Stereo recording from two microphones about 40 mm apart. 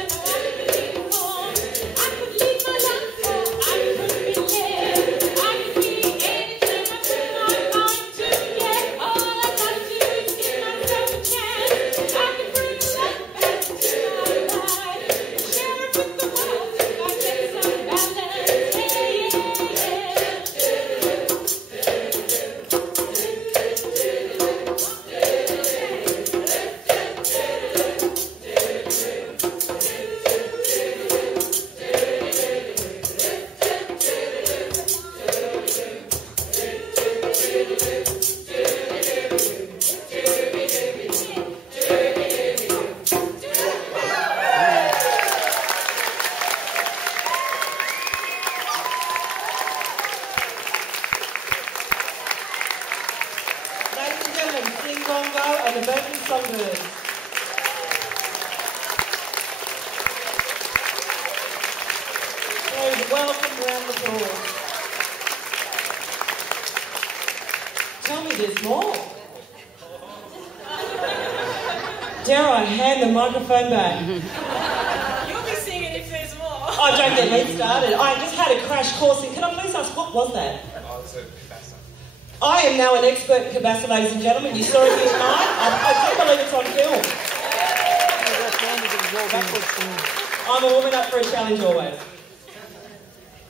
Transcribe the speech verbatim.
and the Burton Songbirds. Please welcome round the floor. Tell me there's more. Dare I hand the microphone back? You'll be singing if there's more. Oh, don't get me started. I just had a crash course in, can I please ask, what was that? Oh, it's a Cabasa. I am now an expert in Cabasa, ladies and gentlemen. You saw it here tonight. I, I do believe it's on film. I'm a woman up for a challenge always.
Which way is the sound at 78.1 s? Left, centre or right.
Left.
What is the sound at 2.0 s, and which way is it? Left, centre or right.
Music, centre.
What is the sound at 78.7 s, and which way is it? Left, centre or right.
A man's voice, left.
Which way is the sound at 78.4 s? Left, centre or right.
Centre.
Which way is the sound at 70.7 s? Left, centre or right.
Centre.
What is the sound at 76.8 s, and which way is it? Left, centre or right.
A man's voice, left.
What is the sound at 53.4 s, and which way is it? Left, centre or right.
Applause, left.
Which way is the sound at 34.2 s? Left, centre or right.
Centre.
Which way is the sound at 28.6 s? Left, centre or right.
Centre.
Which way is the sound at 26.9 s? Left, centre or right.
Centre.